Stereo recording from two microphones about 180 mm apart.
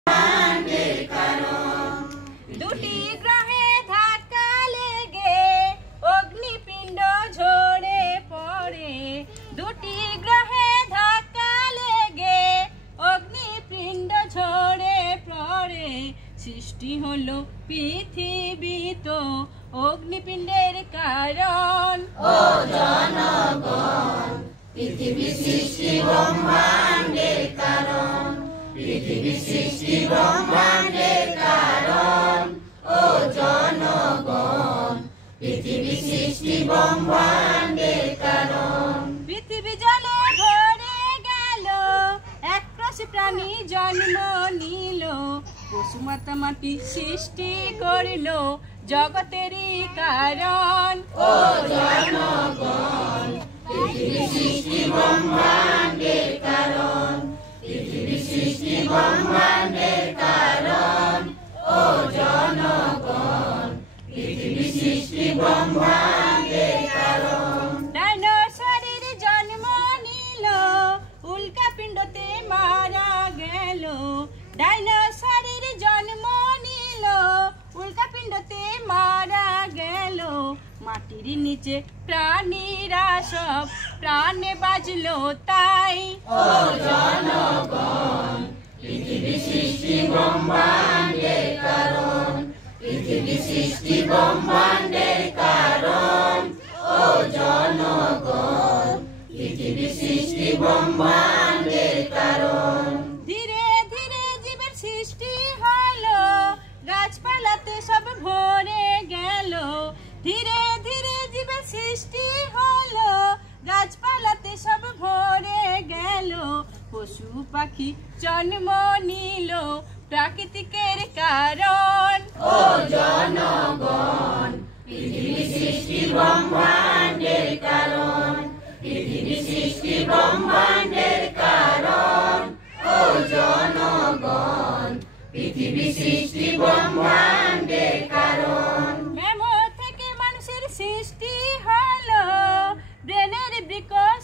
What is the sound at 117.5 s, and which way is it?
A woman's voice, 10° left (ahead or behind).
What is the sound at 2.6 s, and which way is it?
Child singing, 25° right (ahead or behind).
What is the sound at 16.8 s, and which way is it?
Music, 40° left (ahead or behind).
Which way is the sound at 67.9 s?
10° right (ahead or behind).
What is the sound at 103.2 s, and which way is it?
Female singing, 30° right (ahead or behind).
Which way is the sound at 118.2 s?
10° left (ahead or behind).